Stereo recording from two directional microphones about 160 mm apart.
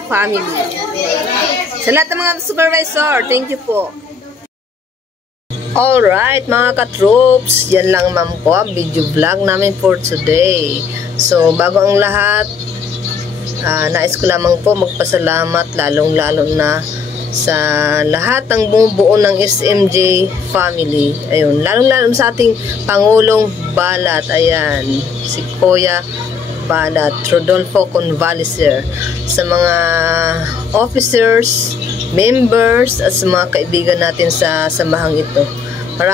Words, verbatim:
family. Sa lahat ng mga supervisor, thank you po. Alright mga ka-troops, yan lang ma'am po ang video vlog namin for today. So bago ang lahat, uh, nais ko lamang po magpasalamat lalong lalo na sa lahat ng bumubuo ng S M J family. Ayun, lalong lalo sa ating Pangulong Balat, ayan, si Kuya Balat, Rodolfo Convaliser, sa mga officers, members at sa mga kaibigan natin sa samahang ito.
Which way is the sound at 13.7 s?
15° right (ahead or behind).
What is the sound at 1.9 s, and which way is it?
Speech, 15° right (ahead or behind).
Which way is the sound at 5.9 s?
15° right (ahead or behind).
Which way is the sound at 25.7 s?
15° right (ahead or behind).